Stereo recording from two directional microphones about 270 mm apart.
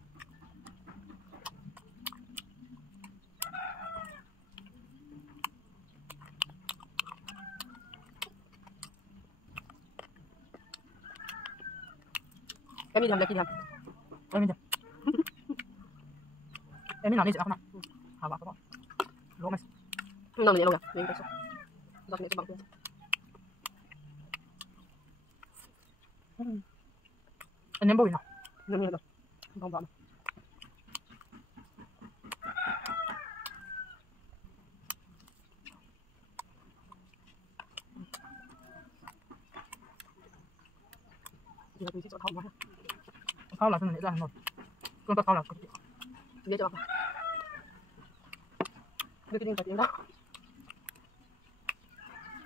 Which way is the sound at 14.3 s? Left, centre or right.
Centre.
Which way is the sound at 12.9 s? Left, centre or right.
Centre.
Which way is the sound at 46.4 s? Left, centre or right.
Centre.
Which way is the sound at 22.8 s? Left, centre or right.
Centre.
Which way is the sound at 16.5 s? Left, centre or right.
Centre.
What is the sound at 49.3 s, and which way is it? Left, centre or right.
Speech, centre.